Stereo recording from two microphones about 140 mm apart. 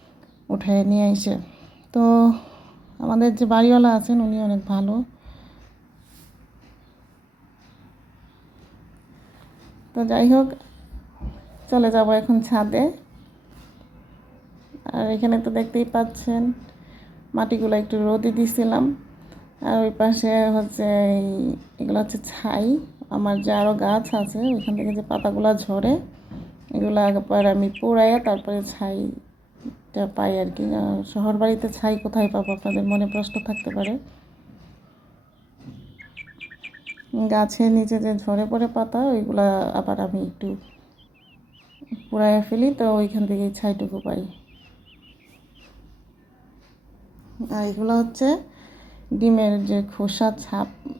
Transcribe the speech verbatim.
উঠায় নিয়ে এসে। তো আমাদের যে বাড়িওয়ালা আছেন উনি অনেক ভালো। তো যাই হোক, চলে যাব এখন ছাদে। আর এখানে তো দেখতেই পাচ্ছেন মাটিগুলো একটু রোদে দিয়েছিলাম। আর ওই পাশে হচ্ছে এগুলো হচ্ছে ছাই। আমার যে আরও গাছ আছে ওইখান থেকে যে পাতাগুলো ঝরে এগুলো একবার আমি পোড়াইয়া তারপরে ছাইটা পাই আর কি। শহর বাড়িতে ছাই কোথায় পাবো আপনাদের মনে প্রশ্ন থাকতে পারে। গাছের নিচে যে ঝরে পড়ে পাতা ওইগুলা আবার আমি একটু পোড়াইয়া ফেলি, তো ওইখান থেকে ছাইটুকু পাই। আর এগুলো হচ্ছে ডিমের যে খোসা ছাপ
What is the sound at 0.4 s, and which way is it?
Speech, 10° right (ahead or behind).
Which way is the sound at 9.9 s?
10° right (ahead or behind).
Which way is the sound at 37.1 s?
20° right (ahead or behind).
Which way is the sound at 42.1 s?
15° right (ahead or behind).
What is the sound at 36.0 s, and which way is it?
Bird, centre (ahead or behind).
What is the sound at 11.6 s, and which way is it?
Speech, 15° right (ahead or behind).